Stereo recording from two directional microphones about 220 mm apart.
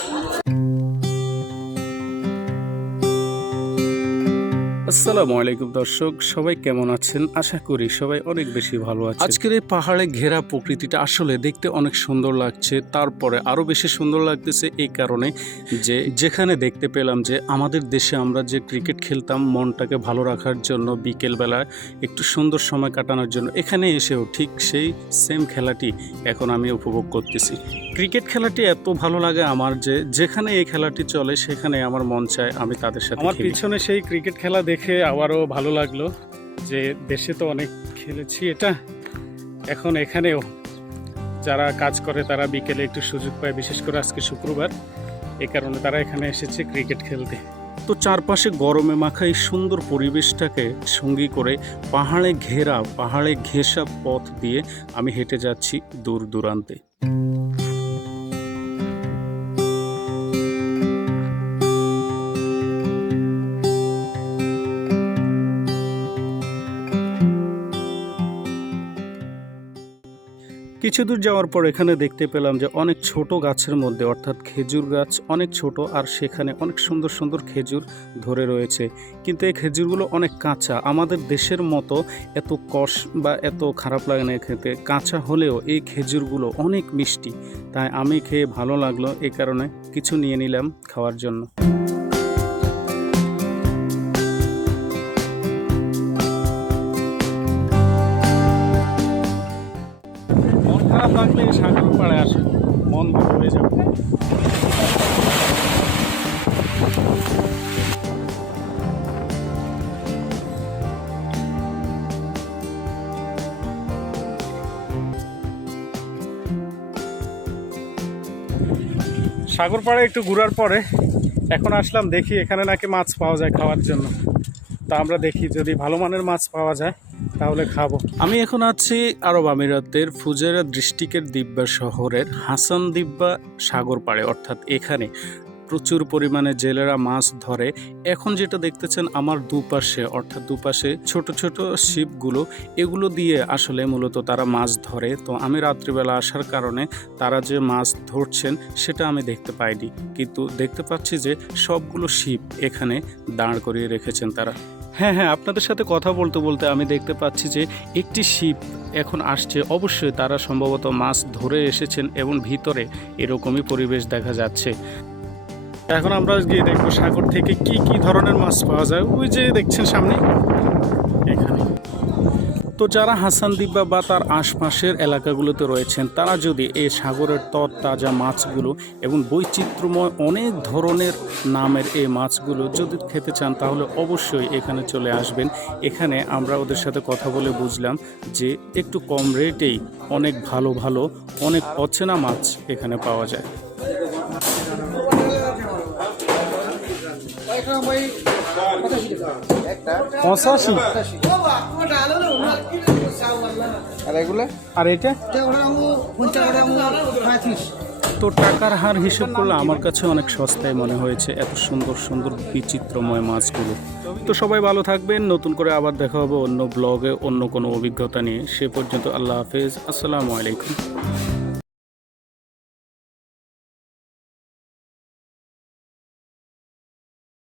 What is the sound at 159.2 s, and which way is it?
Speech, 10° right (ahead or behind).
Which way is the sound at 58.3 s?
Centre (ahead or behind).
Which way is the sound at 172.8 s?
20° right (ahead or behind).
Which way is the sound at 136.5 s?
15° right (ahead or behind).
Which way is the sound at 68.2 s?
Centre (ahead or behind).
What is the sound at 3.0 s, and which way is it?
Music, centre (ahead or behind).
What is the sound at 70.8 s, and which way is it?
Speech, 15° right (ahead or behind).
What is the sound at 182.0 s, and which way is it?
A man's voice, 15° right (ahead or behind).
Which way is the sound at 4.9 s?
10° right (ahead or behind).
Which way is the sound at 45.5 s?
5° left (ahead or behind).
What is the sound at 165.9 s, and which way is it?
Speech, 5° left (ahead or behind).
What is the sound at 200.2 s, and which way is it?
Speech, 15° left (ahead or behind).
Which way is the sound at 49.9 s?
15° right (ahead or behind).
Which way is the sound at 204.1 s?
5° left (ahead or behind).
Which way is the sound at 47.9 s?
15° right (ahead or behind).